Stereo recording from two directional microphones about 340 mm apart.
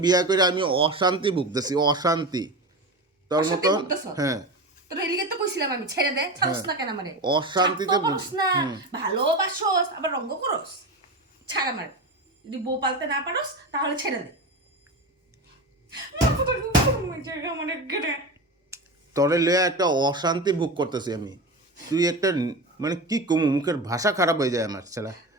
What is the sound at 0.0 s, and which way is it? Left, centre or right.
A man's voice, centre.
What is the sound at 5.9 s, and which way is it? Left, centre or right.
A woman's voice, right.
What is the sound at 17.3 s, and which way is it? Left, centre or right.
Speech, centre.